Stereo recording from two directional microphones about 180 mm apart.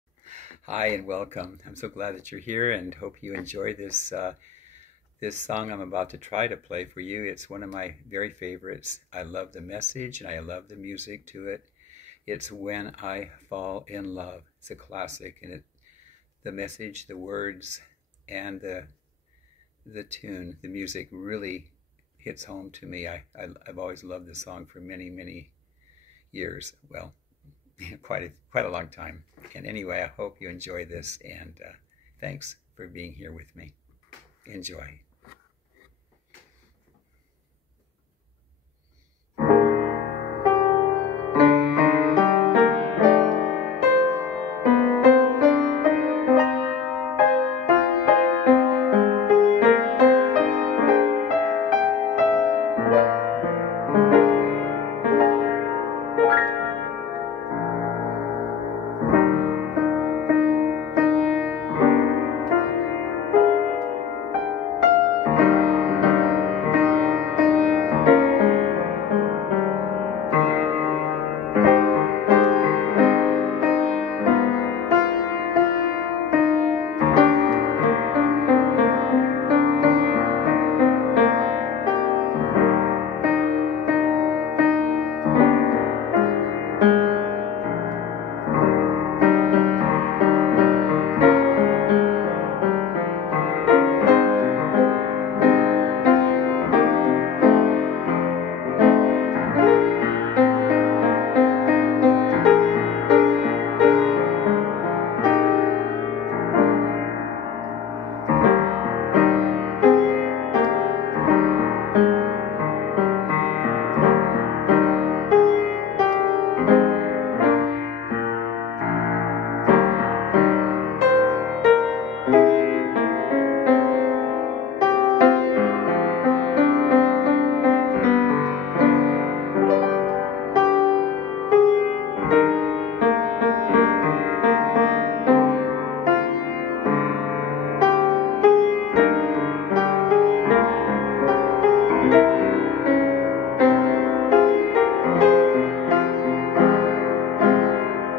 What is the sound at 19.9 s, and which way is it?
Speech, 40° right (ahead or behind).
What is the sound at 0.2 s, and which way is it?
Speech, 40° right (ahead or behind).